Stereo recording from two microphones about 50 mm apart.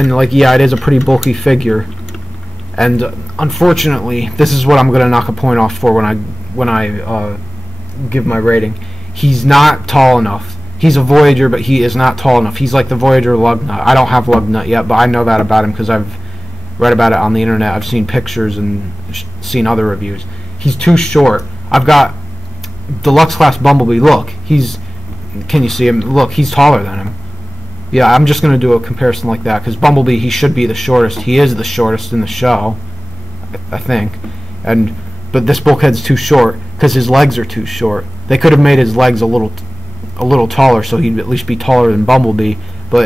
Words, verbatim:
And like, yeah, it is a pretty bulky figure. And uh, unfortunately, this is what I'm gonna knock a point off for when I when I uh, give my rating. He's not tall enough. He's a Voyager, but he is not tall enough. He's like the Voyager Lugnut. I don't have Lugnut yet, but I know that about him because I've read about it on the internet. I've seen pictures and sh seen other reviews. He's too short. I've got Deluxe Class Bumblebee. Look, he's. Can you see him? Look, he's taller than him. Yeah, I'm just gonna do a comparison like that because Bumblebee, he should be the shortest. He is the shortest in the show, I, I think. And but this bulkhead's too short because his legs are too short. They could have made his legs a little, a little taller, so he'd at least be taller than Bumblebee. But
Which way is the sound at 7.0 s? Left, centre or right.
Left.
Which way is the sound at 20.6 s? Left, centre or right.
Centre.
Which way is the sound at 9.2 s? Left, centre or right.
Centre.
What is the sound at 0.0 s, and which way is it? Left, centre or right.
Speech, centre.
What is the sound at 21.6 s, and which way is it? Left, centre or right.
A man's voice, centre.